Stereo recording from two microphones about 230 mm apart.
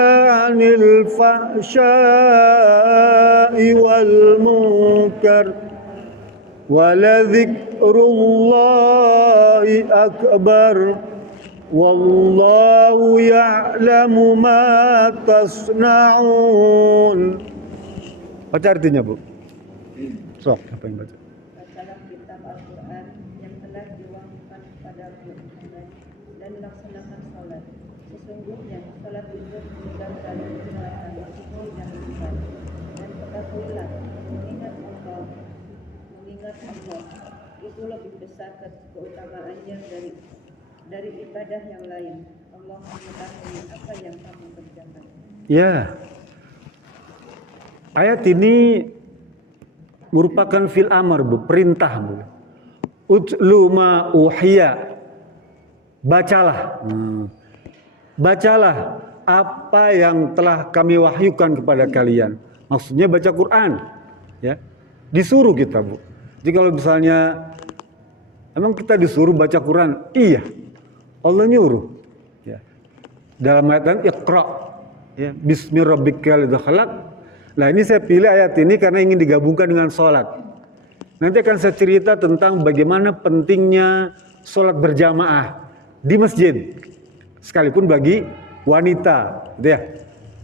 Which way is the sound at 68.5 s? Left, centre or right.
Right.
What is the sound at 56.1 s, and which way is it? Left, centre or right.
A man's voice, right.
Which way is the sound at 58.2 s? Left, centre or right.
Right.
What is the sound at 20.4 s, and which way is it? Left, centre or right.
Mantra, right.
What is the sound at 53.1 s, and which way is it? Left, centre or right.
A man's voice, right.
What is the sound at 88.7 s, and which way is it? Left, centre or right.
A man's voice, right.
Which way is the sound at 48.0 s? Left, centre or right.
Right.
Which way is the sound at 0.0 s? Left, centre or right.
Right.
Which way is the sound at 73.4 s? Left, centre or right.
Right.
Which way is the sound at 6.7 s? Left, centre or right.
Right.